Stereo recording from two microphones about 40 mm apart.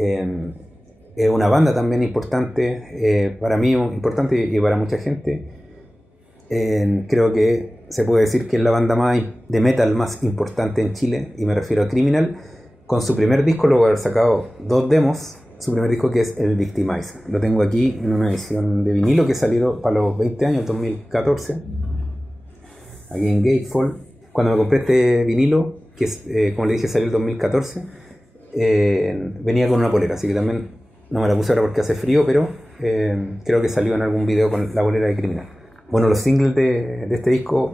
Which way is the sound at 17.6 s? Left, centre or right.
Centre.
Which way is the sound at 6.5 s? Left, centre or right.
Centre.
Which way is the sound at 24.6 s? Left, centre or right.
Centre.